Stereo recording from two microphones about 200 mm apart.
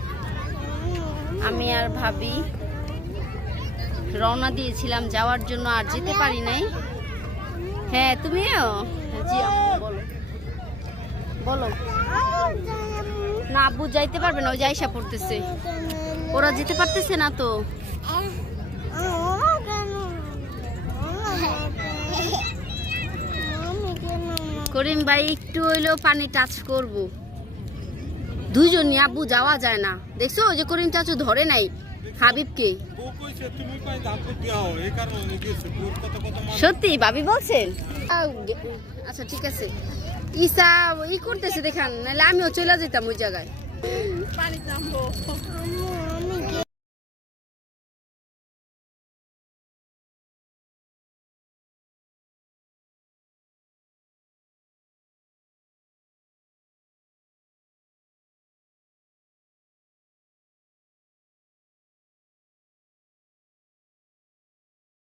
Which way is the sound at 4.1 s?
5° right (ahead or behind).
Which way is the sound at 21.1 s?
15° left (ahead or behind).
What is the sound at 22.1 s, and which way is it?
Children playing, 35° right (ahead or behind).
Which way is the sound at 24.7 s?
5° right (ahead or behind).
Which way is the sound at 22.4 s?
50° right (ahead or behind).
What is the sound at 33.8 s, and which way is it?
Speech, 30° right (ahead or behind).